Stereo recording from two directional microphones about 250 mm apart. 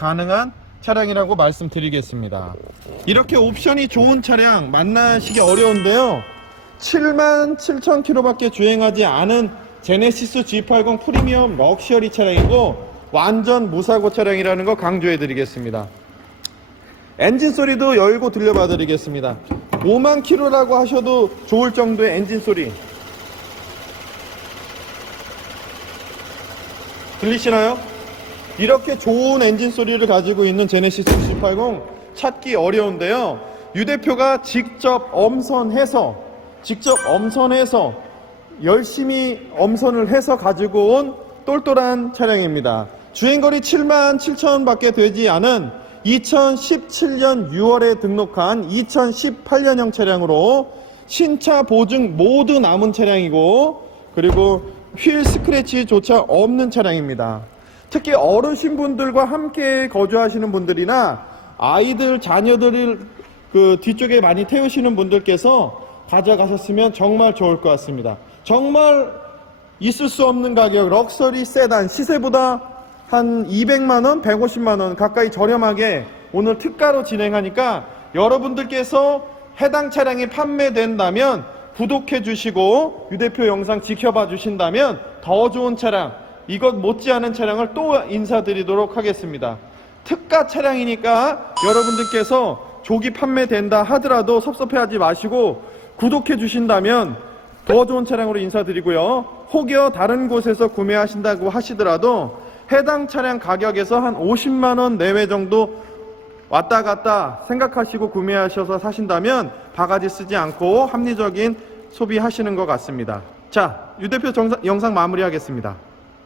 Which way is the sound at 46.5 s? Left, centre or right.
Centre.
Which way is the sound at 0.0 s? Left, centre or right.
Centre.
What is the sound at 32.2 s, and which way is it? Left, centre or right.
A man's voice, centre.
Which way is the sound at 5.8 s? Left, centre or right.
Centre.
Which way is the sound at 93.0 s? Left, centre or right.
Centre.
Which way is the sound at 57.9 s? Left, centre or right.
Centre.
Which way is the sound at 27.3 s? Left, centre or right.
Centre.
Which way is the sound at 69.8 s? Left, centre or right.
Left.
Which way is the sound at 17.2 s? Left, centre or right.
Centre.